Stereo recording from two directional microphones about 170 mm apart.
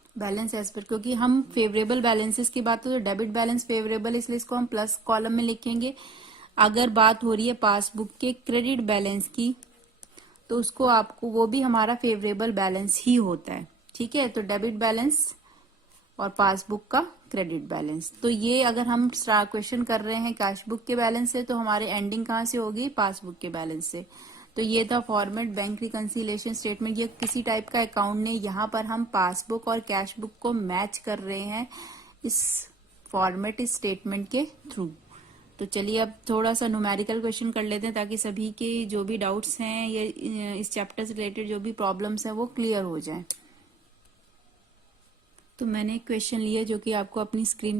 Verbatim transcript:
Balance as per, क्योंकि हम favourable balances की बात तो डेबिट बैलेंस फेवरेबल, इसलिए इसको हम प्लस कॉलम में लिखेंगे। अगर बात हो रही है पासबुक के क्रेडिट बैलेंस की तो उसको आपको वो भी हमारा फेवरेबल बैलेंस ही होता है, ठीक है। तो डेबिट बैलेंस और पासबुक का क्रेडिट बैलेंस, तो ये अगर हम क्वेश्चन कर रहे हैं कैश बुक के बैलेंस से तो हमारे एंडिंग कहाँ से होगी, पासबुक के बैलेंस से। तो ये था फॉर्मेट बैंक रिकंसिलिएशन स्टेटमेंट। ये किसी टाइप का अकाउंट नहीं, यहाँ पर हम पासबुक और कैश बुक को मैच कर रहे हैं इस फॉर्मेट स्टेटमेंट के थ्रू। तो चलिए अब थोड़ा सा न्यूमेरिकल क्वेश्चन कर लेते हैं ताकि सभी के जो भी डाउट्स हैं ये इस चैप्टर से रिलेटेड जो भी प्रॉब्लम्स हैं वो क्लियर हो जाए। तो मैंने एक क्वेश्चन लिया जो कि आपको अपनी स्क्रीन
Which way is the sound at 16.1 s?
25° right (ahead or behind).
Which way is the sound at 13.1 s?
45° right (ahead or behind).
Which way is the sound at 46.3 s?
35° right (ahead or behind).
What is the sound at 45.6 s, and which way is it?
Speech, 55° right (ahead or behind).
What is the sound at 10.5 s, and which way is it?
A woman's voice, 25° right (ahead or behind).